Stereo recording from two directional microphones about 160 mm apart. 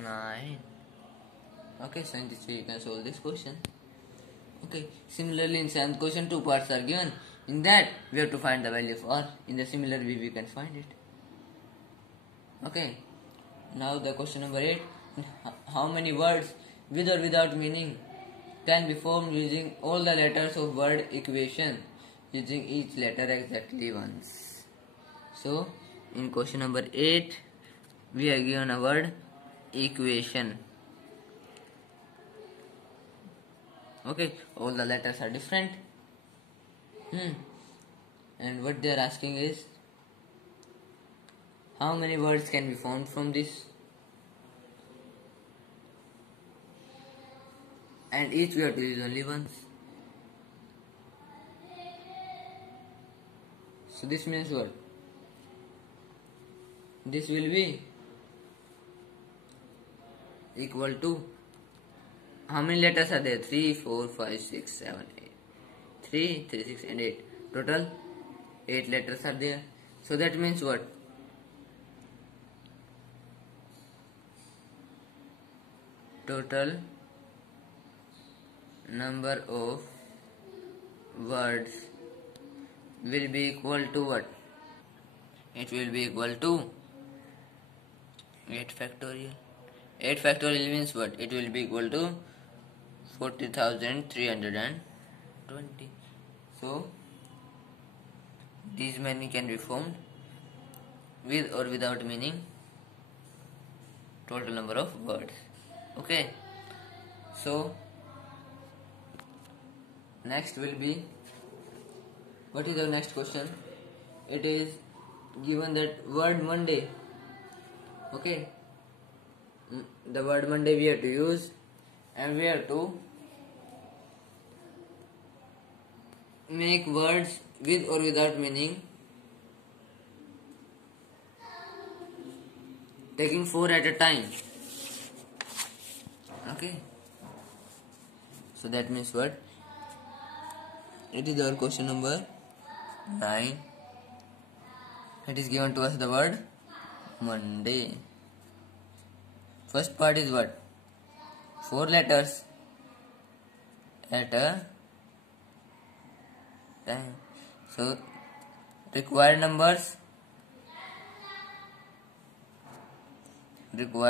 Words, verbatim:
nine. Okay, scientists, you can solve this question. Okay, similarly in seventh question, two parts are given. In that, we have to find the value of R. In the similar way, we can find it. Okay, now the question number eight. How many words with or without meaning can be formed using all the letters of word equation, using each letter exactly once? So, in question number eight, we are given a word equation. Okay, all the letters are different. Hmm. And what they are asking is, how many words can be formed from this? And each we have to use only once. So this means what? This will be equal to, how many letters are there? three, four, five, six, seven, eight. three, three, six and eight. Total eight letters are there. So that means what? Total number of words will be equal to what? It will be equal to eight factorial. eight factorial means what? It will be equal to forty thousand three hundred twenty. So these many can be formed with or without meaning, total number of words. Okay, so next will be, what is the next question? It is given that word Monday. Okay, the word Monday we have to use, and we have to make words with or without meaning, taking four at a time. Okay, so that means what? It is our question number nine. It is given to us the word Monday. First part is what? Four letters at a time. So required numbers required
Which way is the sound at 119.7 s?
25° left (ahead or behind).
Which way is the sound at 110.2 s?
20° left (ahead or behind).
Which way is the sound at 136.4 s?
15° left (ahead or behind).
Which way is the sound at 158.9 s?
20° left (ahead or behind).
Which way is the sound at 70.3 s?
15° left (ahead or behind).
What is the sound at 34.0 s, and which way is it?
Speech, 10° left (ahead or behind).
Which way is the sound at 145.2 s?
20° left (ahead or behind).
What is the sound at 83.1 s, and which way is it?
A man's voice, 10° left (ahead or behind).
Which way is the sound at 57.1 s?
30° left (ahead or behind).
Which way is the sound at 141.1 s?
30° left (ahead or behind).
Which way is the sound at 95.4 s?
10° left (ahead or behind).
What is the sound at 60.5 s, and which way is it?
A man's voice, 15° left (ahead or behind).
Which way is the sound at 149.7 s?
20° left (ahead or behind).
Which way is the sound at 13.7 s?
35° left (ahead or behind).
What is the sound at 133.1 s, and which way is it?
A man's voice, 20° left (ahead or behind).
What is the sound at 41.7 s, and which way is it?
Speech, 30° left (ahead or behind).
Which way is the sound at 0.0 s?
10° left (ahead or behind).